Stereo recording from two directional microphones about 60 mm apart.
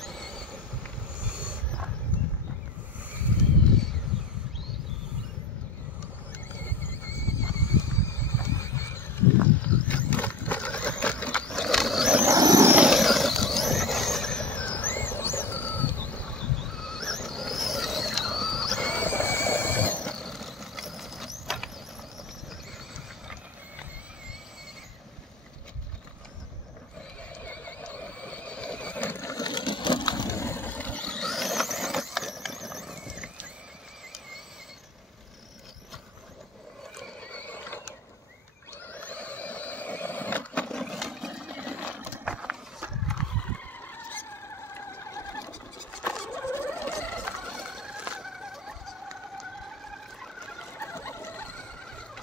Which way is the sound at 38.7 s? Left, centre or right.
Left.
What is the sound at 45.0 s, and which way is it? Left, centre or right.
Mechanisms, left.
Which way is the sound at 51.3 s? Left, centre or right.
Left.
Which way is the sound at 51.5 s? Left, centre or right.
Centre.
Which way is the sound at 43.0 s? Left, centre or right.
Centre.